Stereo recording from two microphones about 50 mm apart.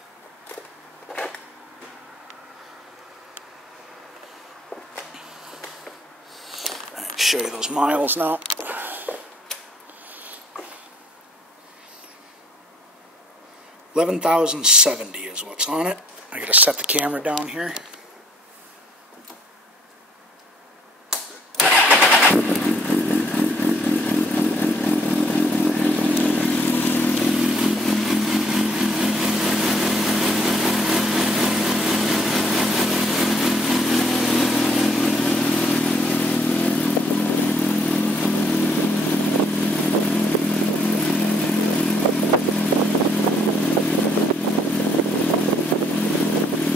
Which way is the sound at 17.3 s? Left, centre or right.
Centre.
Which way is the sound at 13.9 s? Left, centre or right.
Centre.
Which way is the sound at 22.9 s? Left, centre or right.
Left.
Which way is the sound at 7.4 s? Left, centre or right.
Centre.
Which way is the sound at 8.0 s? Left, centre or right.
Right.